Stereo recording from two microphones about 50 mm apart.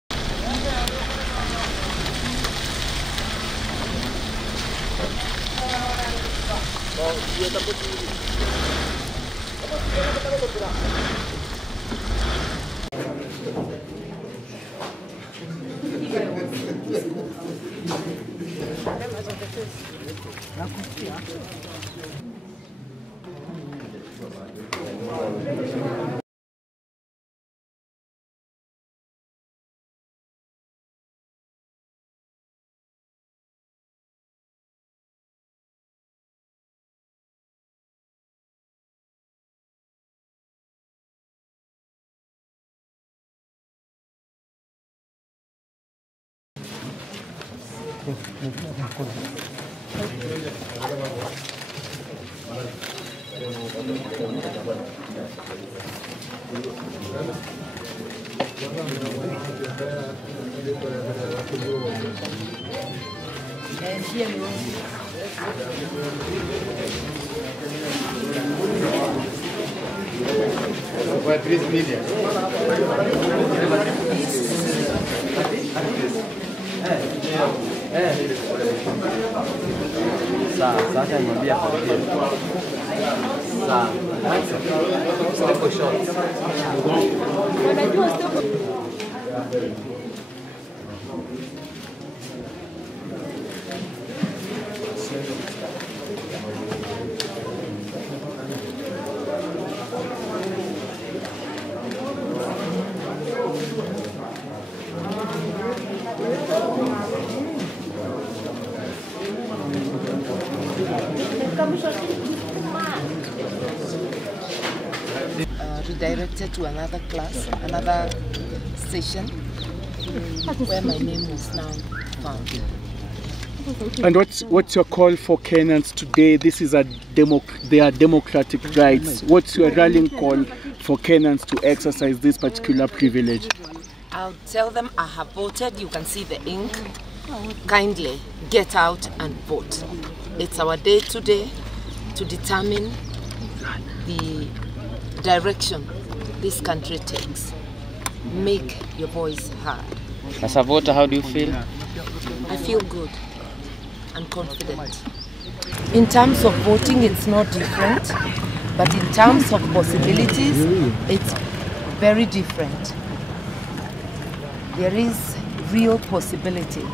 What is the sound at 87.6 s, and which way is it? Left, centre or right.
Speech, centre.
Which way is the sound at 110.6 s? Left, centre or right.
Centre.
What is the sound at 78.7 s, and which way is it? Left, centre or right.
Speech, centre.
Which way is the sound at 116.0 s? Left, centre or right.
Centre.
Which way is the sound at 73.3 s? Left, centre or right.
Centre.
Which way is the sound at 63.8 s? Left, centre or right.
Centre.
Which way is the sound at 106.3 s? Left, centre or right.
Centre.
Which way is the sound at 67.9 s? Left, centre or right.
Centre.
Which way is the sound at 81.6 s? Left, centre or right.
Centre.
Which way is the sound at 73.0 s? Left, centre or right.
Centre.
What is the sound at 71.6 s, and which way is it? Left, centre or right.
Speech, centre.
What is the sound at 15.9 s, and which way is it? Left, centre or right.
Chatter, centre.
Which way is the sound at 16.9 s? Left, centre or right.
Centre.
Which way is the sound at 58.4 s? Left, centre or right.
Centre.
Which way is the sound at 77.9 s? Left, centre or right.
Centre.